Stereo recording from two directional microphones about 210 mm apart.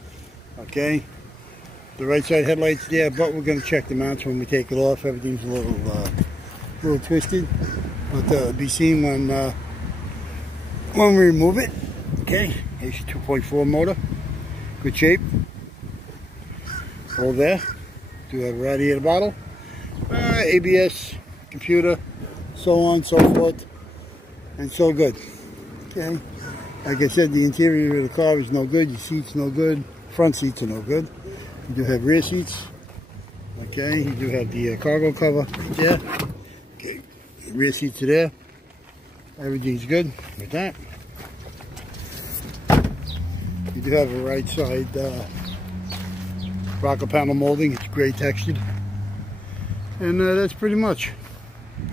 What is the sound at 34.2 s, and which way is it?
Speech, 5° left (ahead or behind).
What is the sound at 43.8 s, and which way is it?
Speech, 15° left (ahead or behind).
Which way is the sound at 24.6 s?
15° left (ahead or behind).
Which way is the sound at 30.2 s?
15° left (ahead or behind).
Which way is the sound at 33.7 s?
20° left (ahead or behind).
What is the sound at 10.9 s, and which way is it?
Speech, 10° left (ahead or behind).